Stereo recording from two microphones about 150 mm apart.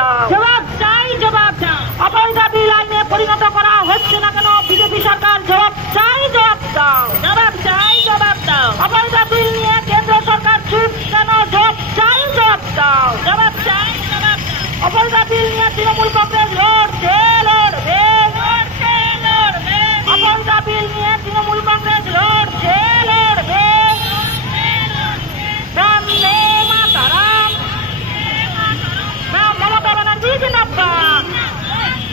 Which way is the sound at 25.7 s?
40° right (ahead or behind).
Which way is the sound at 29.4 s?
45° right (ahead or behind).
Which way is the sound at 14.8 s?
35° right (ahead or behind).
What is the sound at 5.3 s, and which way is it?
Vehicle, 40° right (ahead or behind).